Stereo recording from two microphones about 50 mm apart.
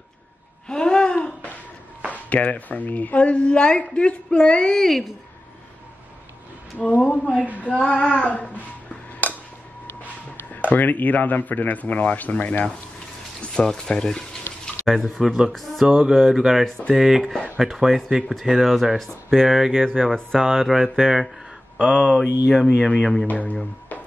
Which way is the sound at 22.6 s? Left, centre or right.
Centre.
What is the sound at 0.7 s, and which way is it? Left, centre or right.
Gasp, centre.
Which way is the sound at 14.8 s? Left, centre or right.
Centre.